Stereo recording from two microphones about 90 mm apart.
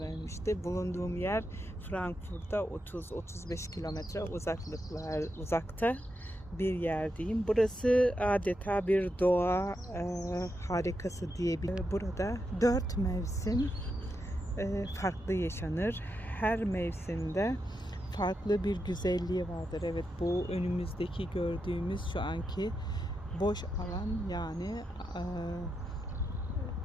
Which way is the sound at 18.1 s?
50° left (ahead or behind).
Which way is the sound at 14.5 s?
35° left (ahead or behind).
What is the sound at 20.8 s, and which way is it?
Speech, 90° left.